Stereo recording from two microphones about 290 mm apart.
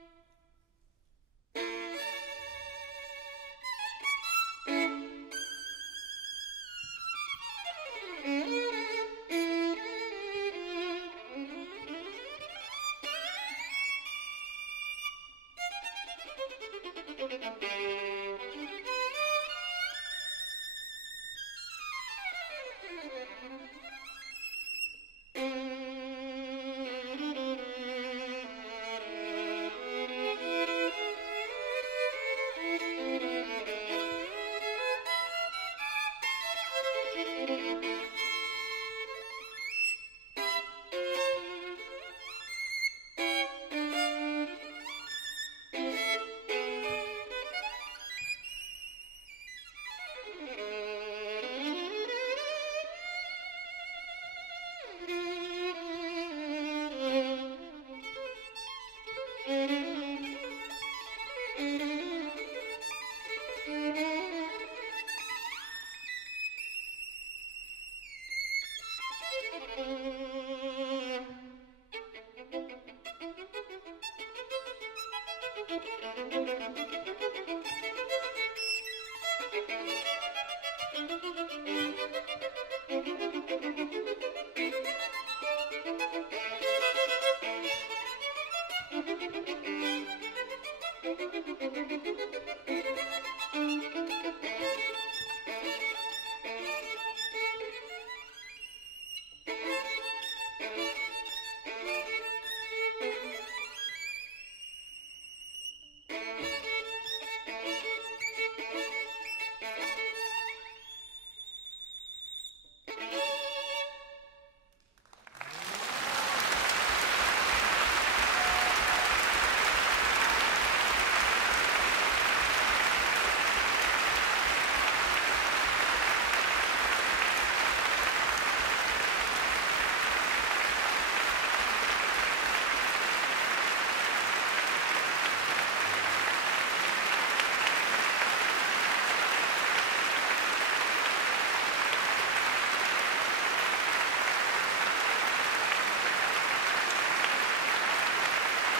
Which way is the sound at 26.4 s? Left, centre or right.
Right.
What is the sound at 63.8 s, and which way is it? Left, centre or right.
Violin, right.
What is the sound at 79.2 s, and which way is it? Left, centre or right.
Violin, right.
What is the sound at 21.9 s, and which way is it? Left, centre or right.
Music, right.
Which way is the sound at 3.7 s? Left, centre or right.
Right.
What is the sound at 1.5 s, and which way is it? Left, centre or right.
Music, right.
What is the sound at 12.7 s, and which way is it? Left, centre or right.
Violin, right.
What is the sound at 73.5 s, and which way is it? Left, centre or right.
Music, right.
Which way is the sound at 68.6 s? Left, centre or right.
Right.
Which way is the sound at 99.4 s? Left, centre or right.
Right.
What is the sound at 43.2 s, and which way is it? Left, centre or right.
Violin, right.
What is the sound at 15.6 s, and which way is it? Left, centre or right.
Violin, right.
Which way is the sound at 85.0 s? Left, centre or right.
Right.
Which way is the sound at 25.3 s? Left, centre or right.
Right.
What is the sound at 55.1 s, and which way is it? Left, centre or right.
Violin, right.